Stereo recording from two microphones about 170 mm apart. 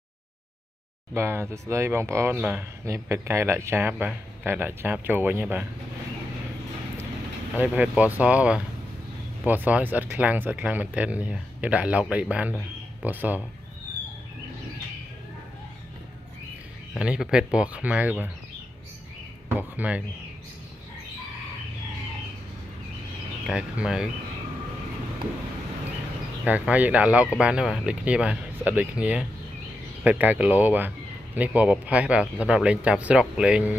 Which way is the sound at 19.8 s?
10° right (ahead or behind).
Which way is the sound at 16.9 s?
5° right (ahead or behind).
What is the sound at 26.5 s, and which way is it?
Speech, 10° right (ahead or behind).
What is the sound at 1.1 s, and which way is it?
Speech, 15° right (ahead or behind).